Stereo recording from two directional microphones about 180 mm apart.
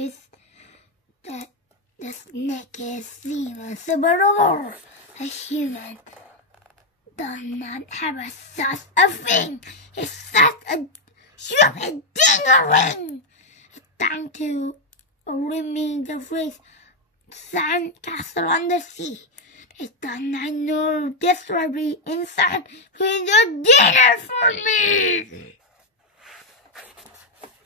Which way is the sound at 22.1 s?
40° left (ahead or behind).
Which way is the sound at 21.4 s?
65° left (ahead or behind).